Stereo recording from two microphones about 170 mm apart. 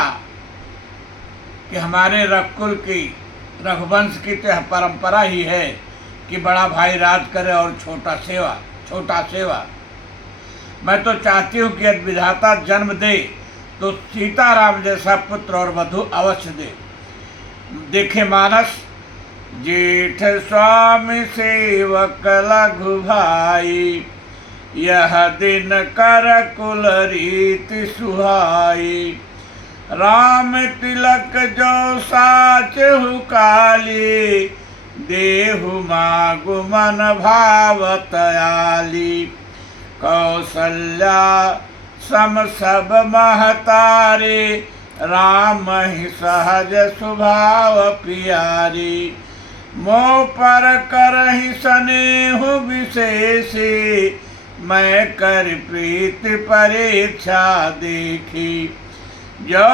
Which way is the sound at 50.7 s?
20° right (ahead or behind).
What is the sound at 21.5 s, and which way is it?
Mantra, 20° right (ahead or behind).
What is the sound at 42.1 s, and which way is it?
Speech, 15° right (ahead or behind).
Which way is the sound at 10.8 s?
25° right (ahead or behind).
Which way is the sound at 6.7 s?
25° right (ahead or behind).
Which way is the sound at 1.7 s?
25° right (ahead or behind).